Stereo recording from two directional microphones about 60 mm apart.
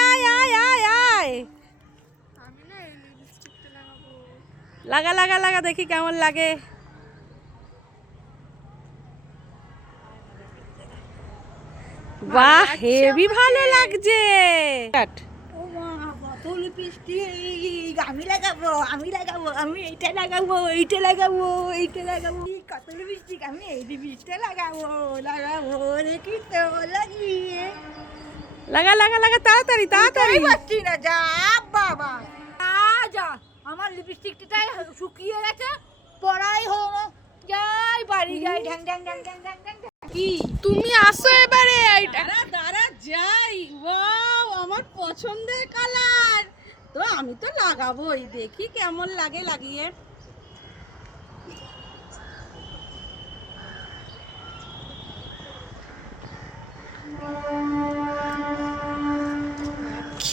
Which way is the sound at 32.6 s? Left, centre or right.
Left.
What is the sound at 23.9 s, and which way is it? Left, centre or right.
Speech, centre.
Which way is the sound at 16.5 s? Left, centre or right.
Centre.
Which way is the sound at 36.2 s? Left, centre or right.
Left.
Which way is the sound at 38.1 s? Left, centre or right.
Left.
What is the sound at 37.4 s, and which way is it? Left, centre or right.
Speech, left.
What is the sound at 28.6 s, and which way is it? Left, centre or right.
A woman's voice, left.